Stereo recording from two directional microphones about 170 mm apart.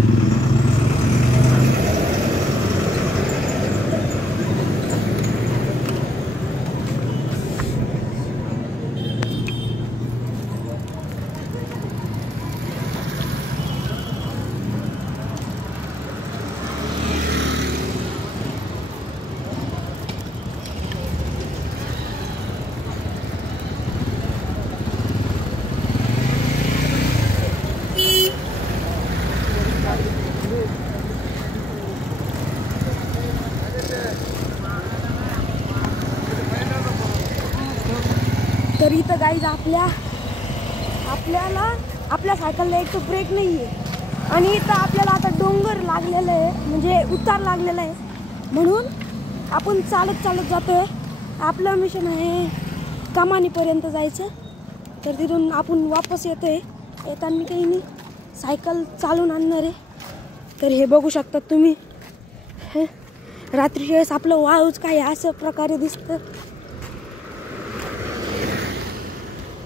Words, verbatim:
तर इथं गाईज आपल्या आपल्याला आपल्या सायकलला एक तर ब्रेक नाही आहे आणि इथं आपल्याला आता डोंगर लागलेलं आहे, म्हणजे उतार लागलेला आहे, म्हणून आपण चालत चालत जातो आहे. आपलं मिशन आहे कमानीपर्यंत जायचं. तर तिथून आपण वापस येतो आहे. येताना काही नाही सायकल चालून आणणार आहे. तर हे बघू शकतात तुम्ही, हे रात्रीच्या वेळेस आपलं वाळूच काय असं प्रकारे दिसतं.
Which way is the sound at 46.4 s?
15° left (ahead or behind).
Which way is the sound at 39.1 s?
20° left (ahead or behind).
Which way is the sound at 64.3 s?
40° left (ahead or behind).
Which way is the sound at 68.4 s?
80° right.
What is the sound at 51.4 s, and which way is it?
Speech, 15° left (ahead or behind).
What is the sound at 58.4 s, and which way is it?
A woman's voice, 25° left (ahead or behind).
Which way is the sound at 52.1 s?
30° left (ahead or behind).